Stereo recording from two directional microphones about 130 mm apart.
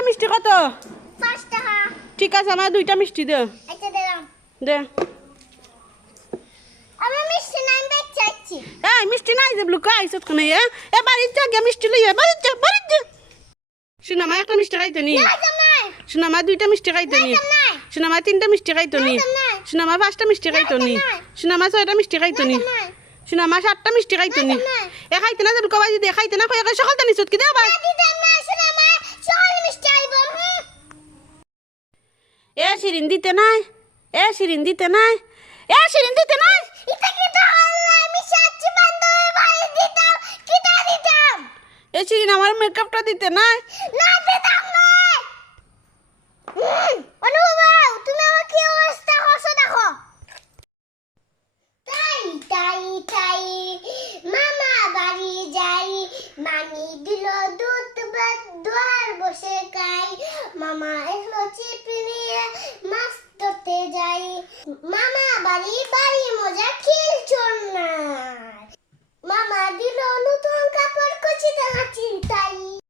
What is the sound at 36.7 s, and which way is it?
Giggle, 20° left (ahead or behind).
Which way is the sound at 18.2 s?
Centre (ahead or behind).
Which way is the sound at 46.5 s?
25° left (ahead or behind).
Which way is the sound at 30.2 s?
30° left (ahead or behind).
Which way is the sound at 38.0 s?
25° left (ahead or behind).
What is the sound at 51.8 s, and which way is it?
Child singing, 35° left (ahead or behind).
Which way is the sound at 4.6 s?
10° left (ahead or behind).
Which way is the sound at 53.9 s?
35° left (ahead or behind).